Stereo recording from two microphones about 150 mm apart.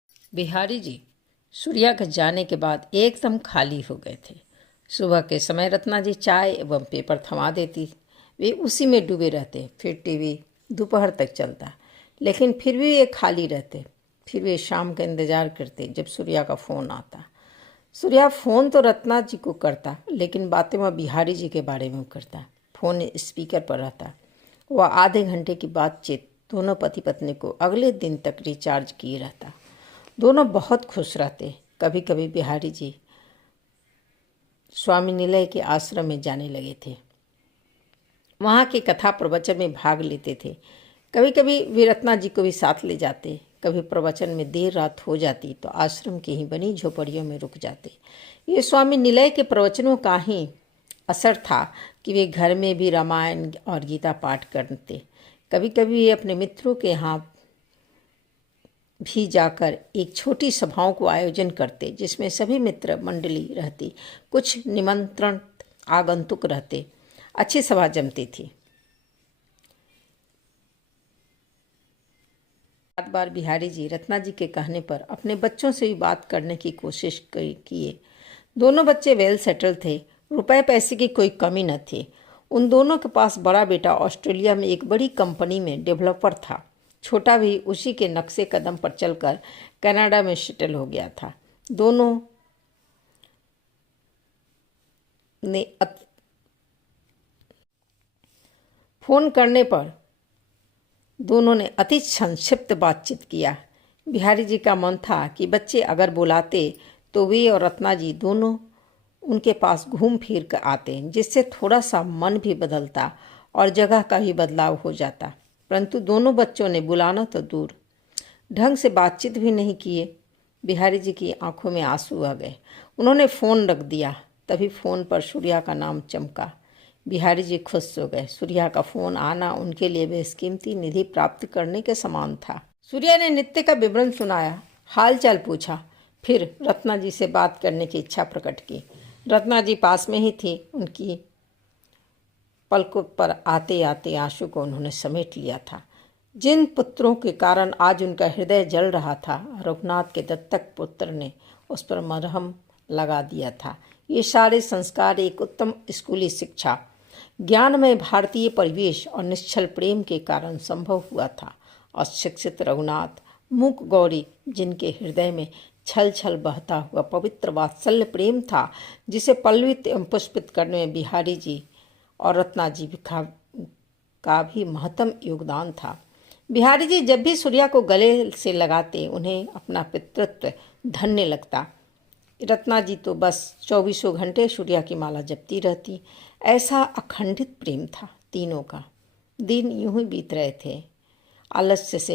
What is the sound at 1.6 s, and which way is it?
A woman's voice, 35° left (ahead or behind).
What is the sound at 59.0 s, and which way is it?
Speech, 35° left (ahead or behind).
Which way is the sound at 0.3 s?
50° left (ahead or behind).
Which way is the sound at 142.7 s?
25° left (ahead or behind).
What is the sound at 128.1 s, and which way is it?
A woman's voice, 35° left (ahead or behind).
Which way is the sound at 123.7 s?
35° left (ahead or behind).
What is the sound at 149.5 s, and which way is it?
A woman's voice, 25° left (ahead or behind).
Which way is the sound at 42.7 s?
35° left (ahead or behind).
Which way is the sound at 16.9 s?
30° left (ahead or behind).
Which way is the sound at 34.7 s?
25° left (ahead or behind).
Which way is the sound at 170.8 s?
30° left (ahead or behind).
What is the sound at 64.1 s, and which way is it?
A woman's voice, 30° left (ahead or behind).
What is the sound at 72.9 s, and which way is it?
Speech, 35° left (ahead or behind).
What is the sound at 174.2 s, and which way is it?
A woman's voice, 30° left (ahead or behind).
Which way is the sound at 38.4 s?
35° left (ahead or behind).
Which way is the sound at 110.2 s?
35° left (ahead or behind).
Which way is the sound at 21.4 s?
30° left (ahead or behind).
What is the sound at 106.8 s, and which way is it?
A woman's voice, 35° left (ahead or behind).